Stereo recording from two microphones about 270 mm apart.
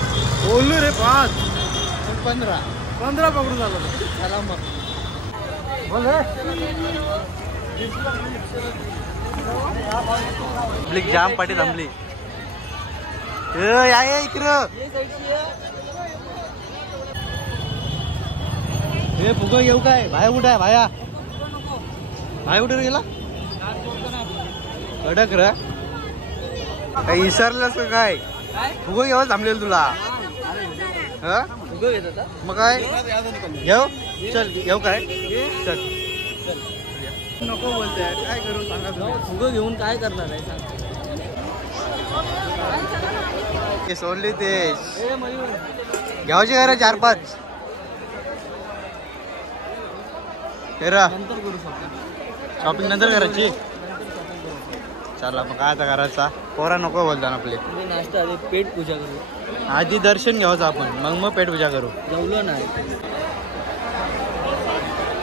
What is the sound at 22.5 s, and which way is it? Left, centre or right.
Speech, centre.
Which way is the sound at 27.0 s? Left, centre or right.
Centre.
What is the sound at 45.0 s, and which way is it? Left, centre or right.
Speech, right.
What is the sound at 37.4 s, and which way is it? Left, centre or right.
Speech, centre.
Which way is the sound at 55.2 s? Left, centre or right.
Right.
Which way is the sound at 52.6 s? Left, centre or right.
Centre.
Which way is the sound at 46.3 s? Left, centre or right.
Centre.